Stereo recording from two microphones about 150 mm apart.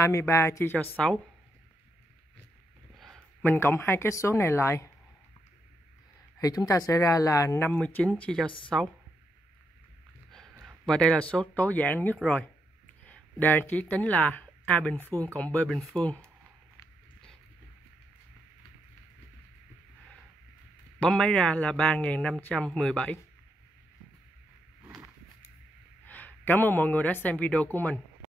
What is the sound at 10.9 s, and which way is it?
Speech, 5° left (ahead or behind).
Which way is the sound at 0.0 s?
20° left (ahead or behind).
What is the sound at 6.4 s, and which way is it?
Speech, 25° left (ahead or behind).